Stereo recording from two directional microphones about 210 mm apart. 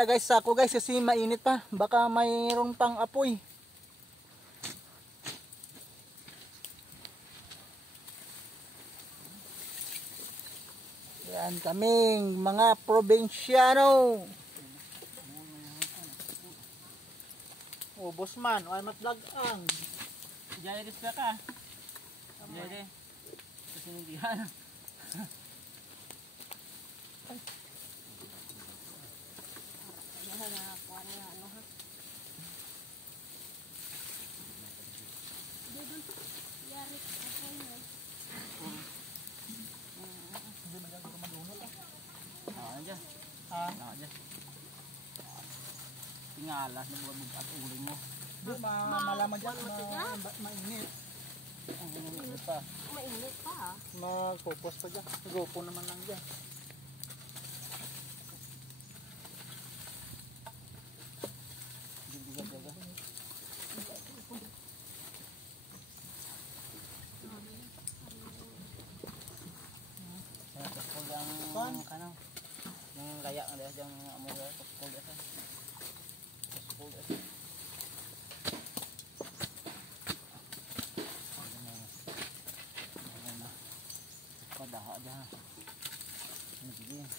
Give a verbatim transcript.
Guys, sako guys kasi mainit pa. Baka mayroon pang apoy. Yan kaming mga probinsyano. Oh, boss man, ay matlag ang. Jaya dis ka. Jaya. Kasi hindi yan. Tingalas na buwan mo at uling mo. Di ma malaman dyan na mainit. Mainit pa. Mainit pa ha? Magpupos pa dyan. Gopo naman lang dyan. Kanang yung layak nga dyan yung amo dyan tukol dyan tukol dyan padaha dyan hindi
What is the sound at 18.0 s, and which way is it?
Speech, 5° left (ahead or behind).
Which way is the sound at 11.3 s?
15° right (ahead or behind).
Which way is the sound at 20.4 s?
10° right (ahead or behind).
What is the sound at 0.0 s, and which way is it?
Speech, centre (ahead or behind).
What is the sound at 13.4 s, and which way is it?
Speech, centre (ahead or behind).